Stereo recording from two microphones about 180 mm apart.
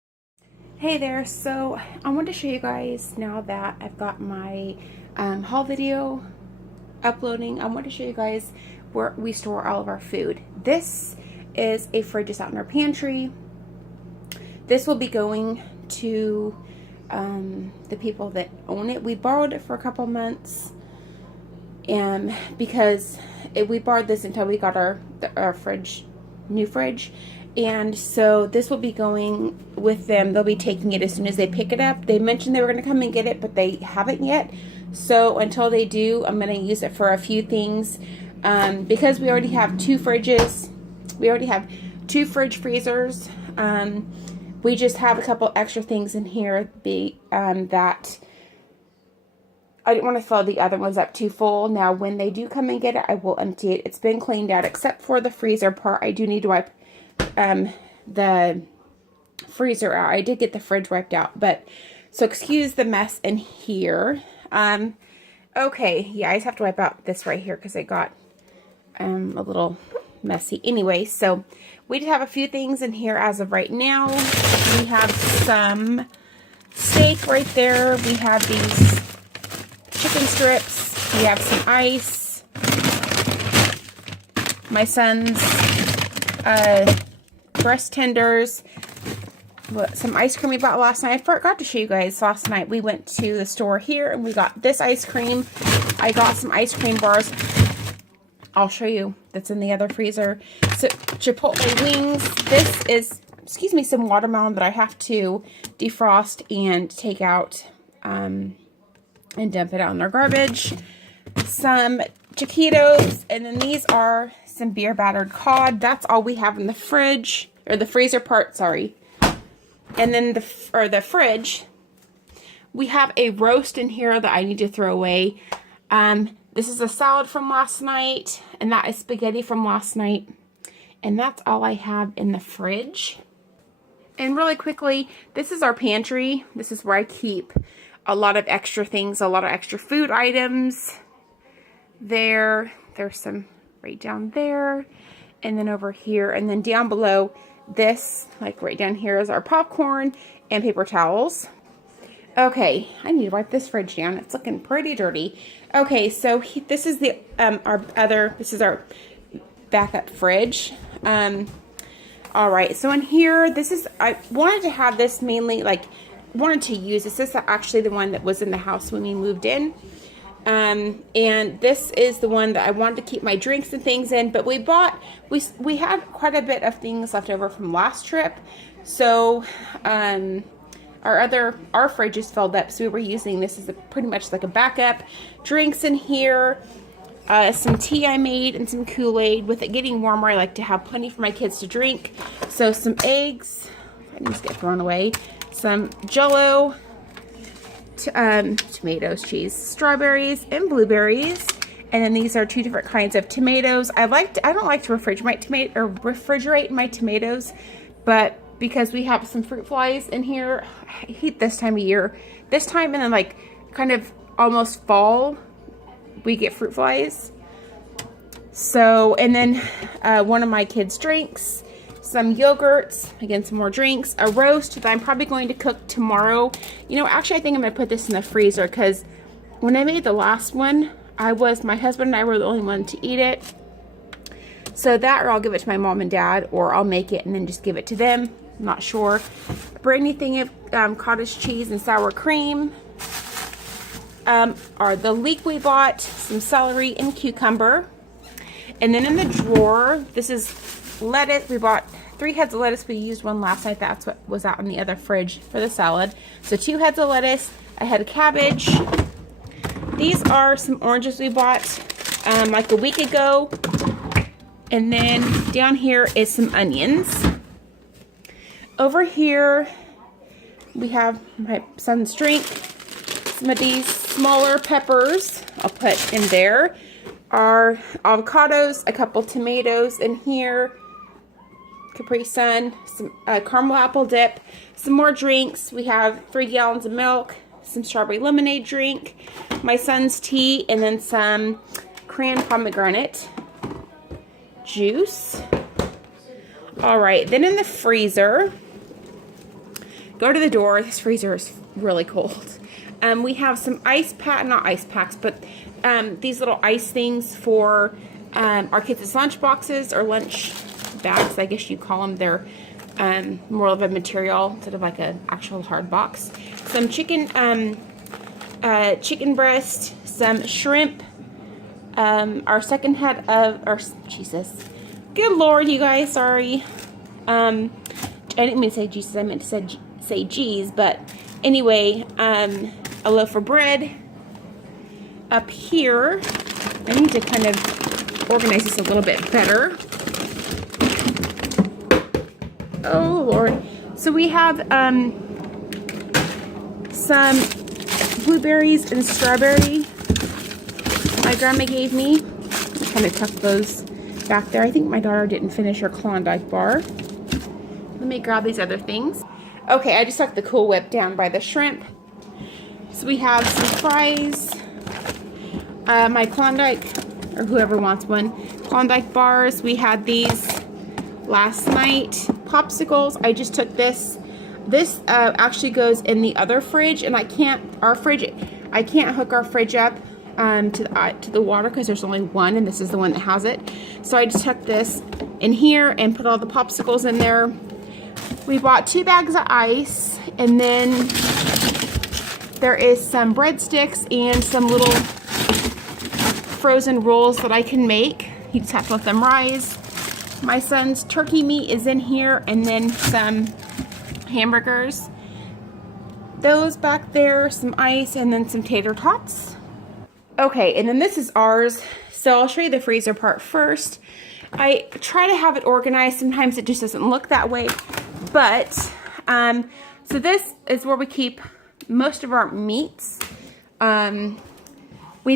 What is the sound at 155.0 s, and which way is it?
A woman's voice, 25° right (ahead or behind).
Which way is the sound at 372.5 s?
20° right (ahead or behind).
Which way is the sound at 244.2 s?
30° right (ahead or behind).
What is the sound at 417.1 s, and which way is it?
A woman's voice, 20° right (ahead or behind).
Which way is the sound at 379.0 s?
20° right (ahead or behind).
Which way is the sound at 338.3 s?
45° right (ahead or behind).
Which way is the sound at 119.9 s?
45° right (ahead or behind).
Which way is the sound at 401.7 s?
30° right (ahead or behind).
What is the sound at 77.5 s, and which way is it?
Speech, 35° right (ahead or behind).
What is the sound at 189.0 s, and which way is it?
Speech, 35° right (ahead or behind).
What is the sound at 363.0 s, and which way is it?
A woman's voice, 25° right (ahead or behind).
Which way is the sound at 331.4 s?
30° right (ahead or behind).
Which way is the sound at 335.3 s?
30° right (ahead or behind).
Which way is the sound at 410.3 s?
10° right (ahead or behind).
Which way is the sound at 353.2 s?
15° right (ahead or behind).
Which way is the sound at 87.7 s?
40° right (ahead or behind).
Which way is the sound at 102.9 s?
25° right (ahead or behind).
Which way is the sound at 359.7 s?
20° right (ahead or behind).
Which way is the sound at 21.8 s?
20° right (ahead or behind).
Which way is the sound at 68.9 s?
25° right (ahead or behind).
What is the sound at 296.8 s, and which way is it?
A woman's voice, 40° right (ahead or behind).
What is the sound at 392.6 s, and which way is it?
Speech, 15° right (ahead or behind).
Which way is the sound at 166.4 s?
30° right (ahead or behind).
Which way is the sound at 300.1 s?
45° right (ahead or behind).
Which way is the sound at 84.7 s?
35° right (ahead or behind).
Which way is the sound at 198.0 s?
10° right (ahead or behind).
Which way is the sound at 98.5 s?
15° right (ahead or behind).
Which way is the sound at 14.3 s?
15° right (ahead or behind).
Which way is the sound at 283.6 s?
35° right (ahead or behind).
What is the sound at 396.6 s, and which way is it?
Speech, 35° right (ahead or behind).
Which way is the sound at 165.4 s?
20° right (ahead or behind).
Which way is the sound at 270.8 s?
20° right (ahead or behind).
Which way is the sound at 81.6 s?
25° right (ahead or behind).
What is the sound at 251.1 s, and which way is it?
A woman's voice, 10° right (ahead or behind).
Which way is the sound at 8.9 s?
10° right (ahead or behind).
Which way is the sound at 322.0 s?
30° right (ahead or behind).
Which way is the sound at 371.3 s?
35° right (ahead or behind).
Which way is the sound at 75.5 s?
25° right (ahead or behind).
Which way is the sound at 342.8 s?
10° right (ahead or behind).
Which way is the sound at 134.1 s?
5° right (ahead or behind).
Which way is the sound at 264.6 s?
45° right (ahead or behind).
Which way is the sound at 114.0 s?
20° right (ahead or behind).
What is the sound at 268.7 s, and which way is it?
A woman's voice, 20° right (ahead or behind).